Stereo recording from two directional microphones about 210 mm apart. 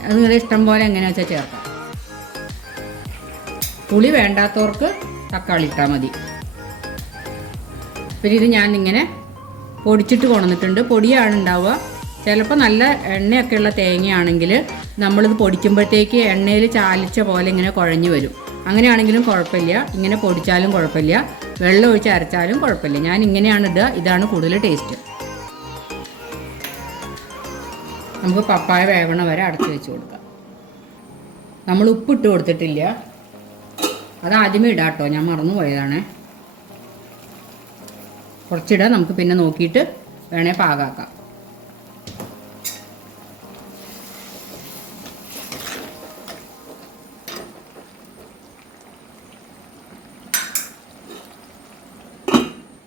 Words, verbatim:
അത് നിങ്ങളുടെ ഇഷ്ടം പോലെ എങ്ങനെയാ വെച്ചാൽ ചേർക്കാം. പുളി വേണ്ടാത്തവർക്ക് തക്കാളി ഇട്ടാൽ മതി. പിന്നെ ഇത് ഞാൻ ഇങ്ങനെ പൊടിച്ചിട്ട് കൊണ്ടുവന്നിട്ടുണ്ട്. പൊടിയാണ് ഉണ്ടാവുക. ചിലപ്പോൾ നല്ല എണ്ണയൊക്കെയുള്ള തേങ്ങയാണെങ്കിൽ നമ്മളിത് പൊടിക്കുമ്പോഴത്തേക്ക് എണ്ണയിൽ ചാലിച്ച പോലെ ഇങ്ങനെ കുഴഞ്ഞു വരും. അങ്ങനെയാണെങ്കിലും കുഴപ്പമില്ല, ഇങ്ങനെ പൊടിച്ചാലും കുഴപ്പമില്ല, വെള്ളം ഒഴിച്ച് അരച്ചാലും കുഴപ്പമില്ല. ഞാൻ ഇങ്ങനെയാണ് ഇടുക. ഇതാണ് കൂടുതൽ ടേസ്റ്റ്. നമുക്ക് പപ്പായ വേവണ വരെ അടച്ചു വെച്ച് കൊടുക്കാം. നമ്മൾ ഉപ്പിട്ട് കൊടുത്തിട്ടില്ല, അത് ആദ്യമേ ഇടാം കേട്ടോ, ഞാൻ മറന്നു പോയതാണ്. കുറച്ചിടാം, നമുക്ക് പിന്നെ നോക്കിയിട്ട് വേണേൽ പാകാക്കാം.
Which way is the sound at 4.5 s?
35° right (ahead or behind).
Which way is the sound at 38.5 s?
45° right (ahead or behind).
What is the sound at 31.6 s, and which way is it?
Speech, 45° right (ahead or behind).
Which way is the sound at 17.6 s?
55° right (ahead or behind).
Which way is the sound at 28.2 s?
45° right (ahead or behind).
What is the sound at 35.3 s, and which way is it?
Speech, 45° right (ahead or behind).